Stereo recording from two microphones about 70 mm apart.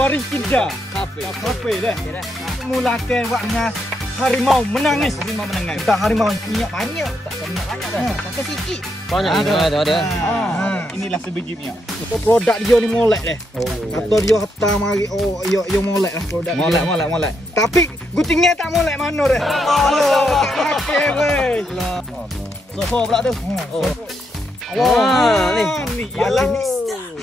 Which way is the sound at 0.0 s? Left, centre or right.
Left.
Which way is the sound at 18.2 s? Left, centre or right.
Centre.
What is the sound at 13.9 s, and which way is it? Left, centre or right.
Speech, centre.